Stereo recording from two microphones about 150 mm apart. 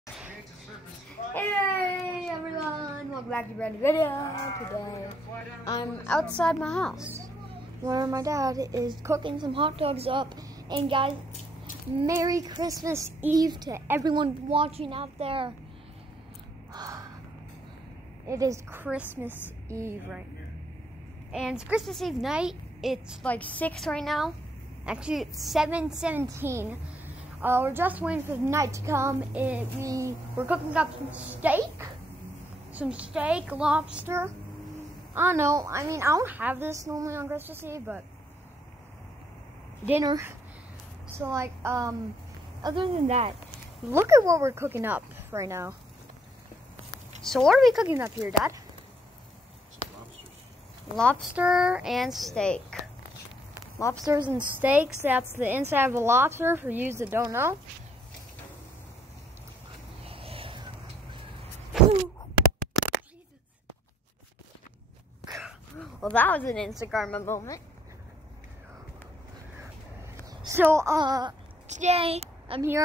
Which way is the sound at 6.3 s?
5° left (ahead or behind).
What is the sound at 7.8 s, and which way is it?
A woman's voice, 25° right (ahead or behind).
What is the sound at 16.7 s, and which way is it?
Crow, 25° right (ahead or behind).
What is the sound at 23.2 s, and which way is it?
A woman's voice, 10° left (ahead or behind).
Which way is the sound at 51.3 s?
5° right (ahead or behind).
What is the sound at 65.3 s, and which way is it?
Dog, centre (ahead or behind).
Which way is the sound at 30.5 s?
10° right (ahead or behind).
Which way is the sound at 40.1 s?
20° right (ahead or behind).